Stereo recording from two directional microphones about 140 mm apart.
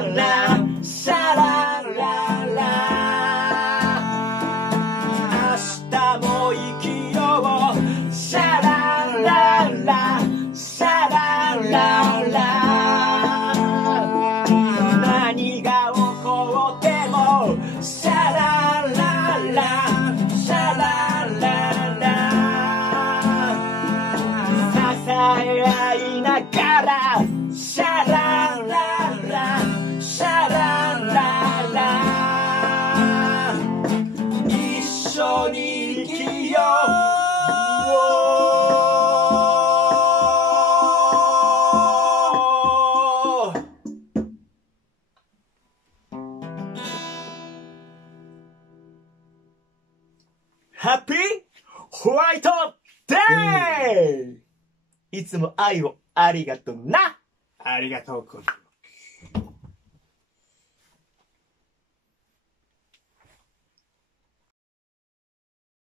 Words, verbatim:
la, sha la la la。明日も生きよう。シャラララ、シャラララ。何が起こっても。シャラララ、シャラララ。支え合いながら。シャラララ、シャラララ。一緒に生きよう。ハッピーホワイトデー。いつも愛をありがとうな。ありがとう。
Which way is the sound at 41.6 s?
25° left (ahead or behind).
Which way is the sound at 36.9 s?
30° left (ahead or behind).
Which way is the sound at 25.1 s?
10° right (ahead or behind).